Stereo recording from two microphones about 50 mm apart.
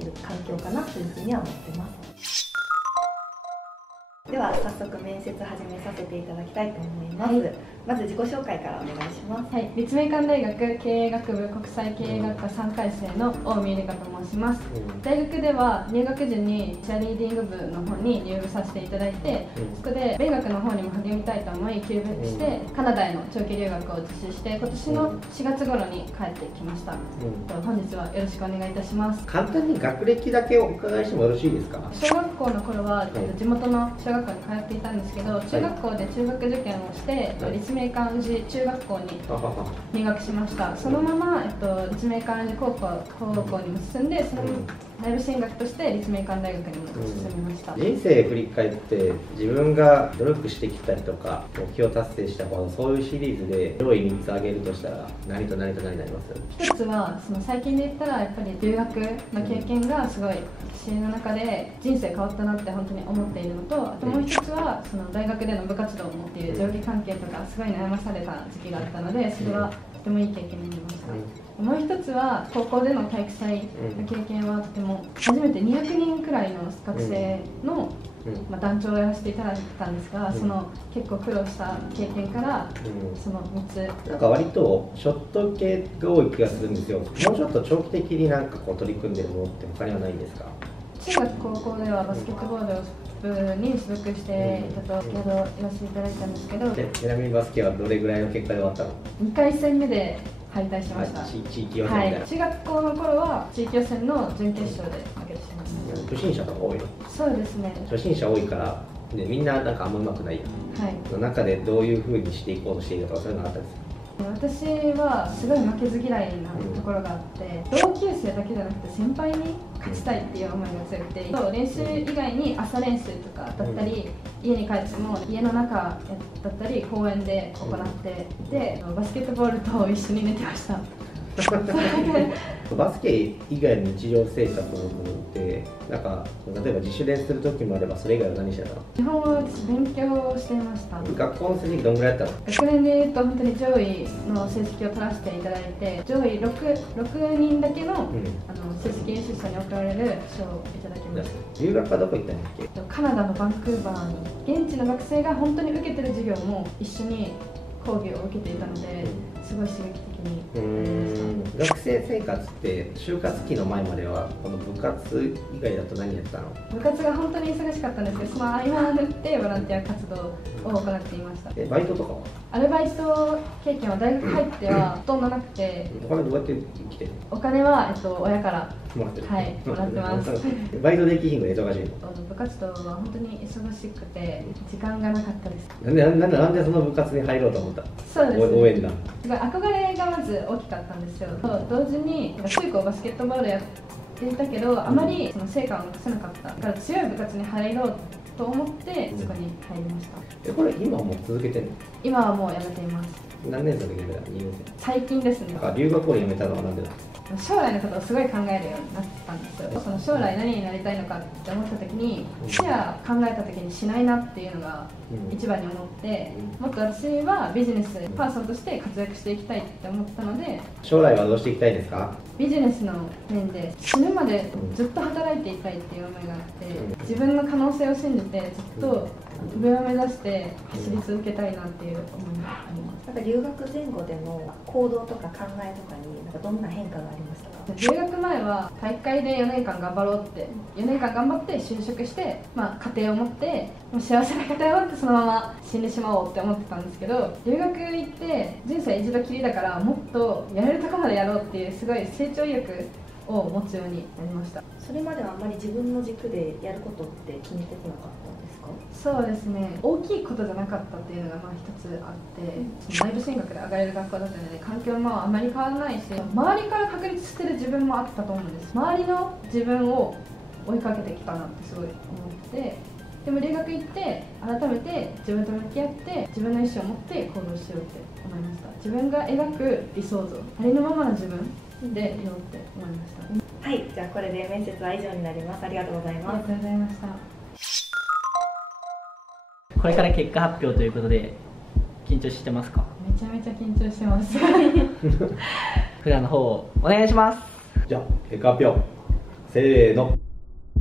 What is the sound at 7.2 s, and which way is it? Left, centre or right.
A woman's voice, centre.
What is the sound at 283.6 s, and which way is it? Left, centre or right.
A woman's voice, centre.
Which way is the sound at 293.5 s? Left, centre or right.
Centre.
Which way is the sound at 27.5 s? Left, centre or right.
Centre.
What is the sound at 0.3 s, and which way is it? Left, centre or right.
A woman's voice, centre.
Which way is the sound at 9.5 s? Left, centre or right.
Centre.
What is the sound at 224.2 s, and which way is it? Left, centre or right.
A woman's voice, centre.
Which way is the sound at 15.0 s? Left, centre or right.
Centre.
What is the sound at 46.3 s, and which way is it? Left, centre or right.
Speech, centre.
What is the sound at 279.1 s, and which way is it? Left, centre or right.
A woman's voice, centre.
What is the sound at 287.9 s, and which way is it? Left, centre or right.
Music, centre.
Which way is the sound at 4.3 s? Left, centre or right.
Centre.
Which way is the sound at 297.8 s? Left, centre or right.
Centre.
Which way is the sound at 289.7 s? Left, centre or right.
Centre.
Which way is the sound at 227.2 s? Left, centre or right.
Centre.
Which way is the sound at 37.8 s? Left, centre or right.
Centre.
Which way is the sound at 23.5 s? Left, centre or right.
Centre.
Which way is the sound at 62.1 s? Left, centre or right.
Centre.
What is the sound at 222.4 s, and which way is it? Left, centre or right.
A woman's voice, centre.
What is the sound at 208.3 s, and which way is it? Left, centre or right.
Speech, centre.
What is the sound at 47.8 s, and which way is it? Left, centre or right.
Speech, centre.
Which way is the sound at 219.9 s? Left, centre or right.
Centre.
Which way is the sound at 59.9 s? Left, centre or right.
Centre.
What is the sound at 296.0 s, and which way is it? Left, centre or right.
Speech, left.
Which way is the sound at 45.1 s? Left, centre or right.
Centre.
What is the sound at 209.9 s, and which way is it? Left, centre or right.
A woman's voice, centre.